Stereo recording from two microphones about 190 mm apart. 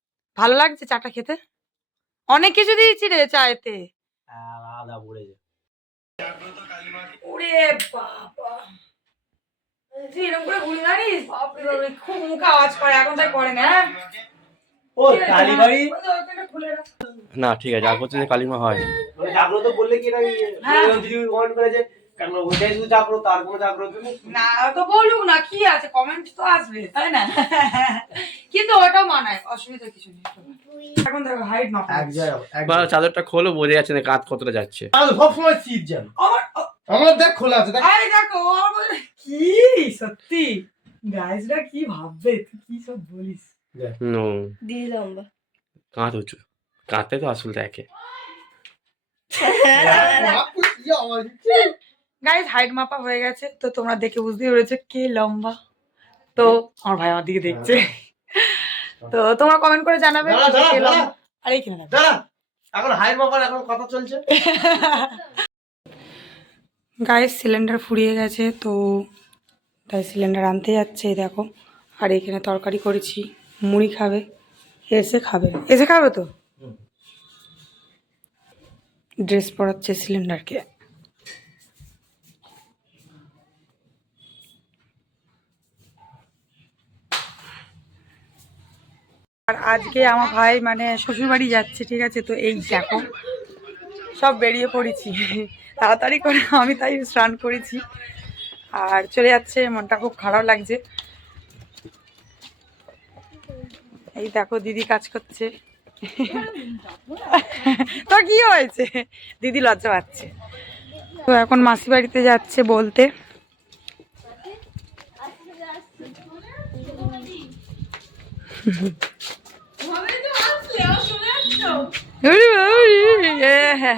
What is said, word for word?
ভালো লাগছে চাটা খেতে? অনেক কিছু দিয়েছি রে চায়েতে। আলাদা পড়ে যায়। ওরে বাবা, তুই এরকম করে ঘুরে দাঁড়িস? বাপরে খুব মুখ আওয়াজ করে, এখন তাই করে না। ও কালীবাড়ি না, ঠিক আছে জাগ্রত যে কালীমা হয়। জাগ্রত বললে কি না যদি কমেন্ট করে যে কারণ ওইটাই শুধু জাগ্রত, আর কোনো জাগ্রত না তো বলুক না, কি আছে কমেন্ট তো আসবে তাই না? কিন্তু ওটাও মানায়, অসুবিধা কিছু নেই। এখন দেখো হাইট মাপ একবার চাদরটা খোলো, বোঝা যাচ্ছে না কাঁধ কতটা যাচ্ছে। সব সময় সিট জান আমার আমার দেখ খোলা আছে, দেখ এই দেখো আমার কি সত্যি গাইসরা কি ভাববে, তুই কি সব বলিস? নো দিলাম বা কাঁধ উঁচু, কাঁধে তো আসল দেখে। গাইস হাইট মাপা হয়ে গেছে, তো তোমরা দেখে বুঝতেই পেরেছো কে লম্বা। তো আমার ভাই আমার দিকে দেখছে, তো তোমরা কমেন্ট করে জানাবে কে লম্বা। আর এইখানে দাঁড়া, এখন হাইট মাপার এখন কথা চলছে। গাইস সিলিন্ডার ফুরিয়ে গেছে, তো তাই সিলিন্ডার আনতে যাচ্ছে দেখো। আর এখানে তরকারি করেছি, মুড়ি খাবে, এসে খাবে, এসে খাবে তো। ড্রেস পরাচ্ছে সিলিন্ডারকে। আর আজকে আমার ভাই মানে শ্বশুরবাড়ি যাচ্ছে, ঠিক আছে। তো এই দেখো সব বেরিয়ে পড়েছি তাড়াতাড়ি করে, আমি তাই স্নান করেছি আর চলে যাচ্ছে। মনটা খুব খারাপ লাগছে। এই দেখো দিদি কাজ করছে। তো কি হয়েছে, দিদি লজ্জা পাচ্ছে। তো এখন মাসি বাড়িতে যাচ্ছে বলতে। হ্যাঁ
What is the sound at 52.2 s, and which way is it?
A woman's voice, 10° left (ahead or behind).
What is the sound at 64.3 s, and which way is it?
Speech, 30° left (ahead or behind).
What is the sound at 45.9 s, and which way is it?
Speech, centre (ahead or behind).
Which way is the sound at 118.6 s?
5° left (ahead or behind).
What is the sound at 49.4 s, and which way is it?
Speech, 40° left (ahead or behind).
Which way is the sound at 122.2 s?
5° left (ahead or behind).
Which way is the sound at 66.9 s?
Centre (ahead or behind).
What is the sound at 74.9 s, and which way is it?
Speech, 25° left (ahead or behind).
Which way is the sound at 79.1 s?
Centre (ahead or behind).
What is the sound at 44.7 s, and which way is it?
A woman's voice, 45° left (ahead or behind).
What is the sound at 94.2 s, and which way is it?
A woman's voice, 5° left (ahead or behind).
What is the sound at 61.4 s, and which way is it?
Speech, 30° left (ahead or behind).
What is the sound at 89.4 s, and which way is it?
A woman's voice, 10° left (ahead or behind).